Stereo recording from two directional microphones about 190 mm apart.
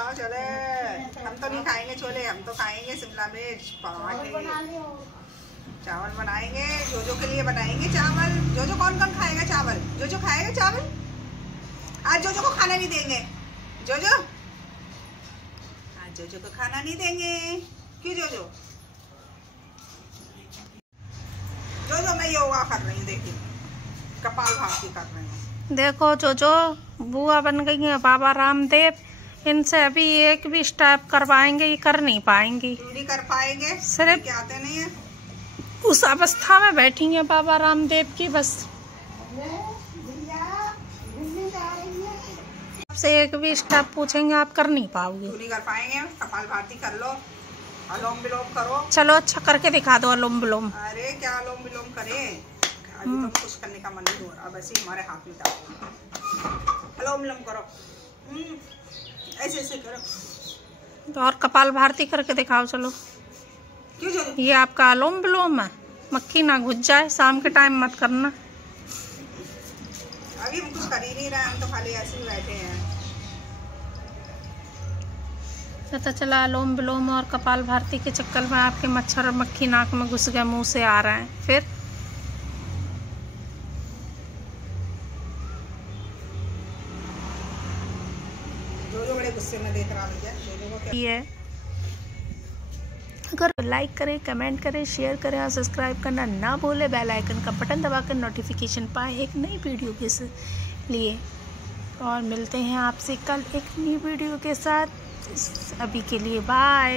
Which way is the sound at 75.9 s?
20° right (ahead or behind).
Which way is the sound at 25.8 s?
15° right (ahead or behind).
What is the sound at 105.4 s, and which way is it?
Speech, 35° right (ahead or behind).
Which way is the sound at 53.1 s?
15° right (ahead or behind).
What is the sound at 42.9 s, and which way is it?
Speech, 15° right (ahead or behind).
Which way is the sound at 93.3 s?
10° right (ahead or behind).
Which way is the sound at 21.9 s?
15° right (ahead or behind).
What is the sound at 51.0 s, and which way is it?
A woman's voice, centre (ahead or behind).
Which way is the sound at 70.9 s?
20° right (ahead or behind).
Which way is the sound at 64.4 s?
10° right (ahead or behind).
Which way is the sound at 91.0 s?
10° right (ahead or behind).